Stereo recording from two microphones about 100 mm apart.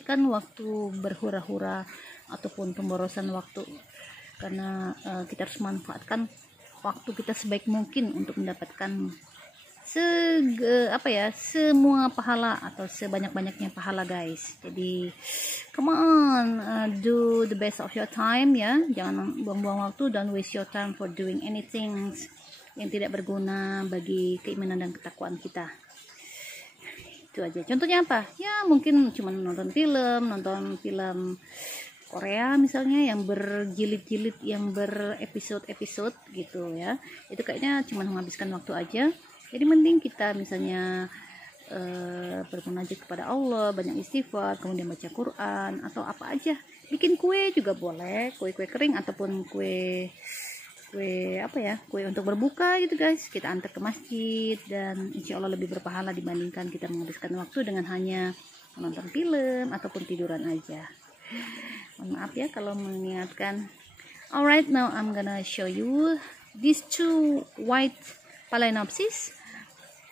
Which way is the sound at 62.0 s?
5° left (ahead or behind).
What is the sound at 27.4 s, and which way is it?
Speech, 15° left (ahead or behind).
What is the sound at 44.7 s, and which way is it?
Speech, 15° left (ahead or behind).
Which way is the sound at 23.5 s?
5° left (ahead or behind).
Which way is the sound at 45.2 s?
5° left (ahead or behind).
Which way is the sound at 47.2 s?
15° left (ahead or behind).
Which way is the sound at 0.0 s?
15° left (ahead or behind).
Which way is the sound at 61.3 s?
15° left (ahead or behind).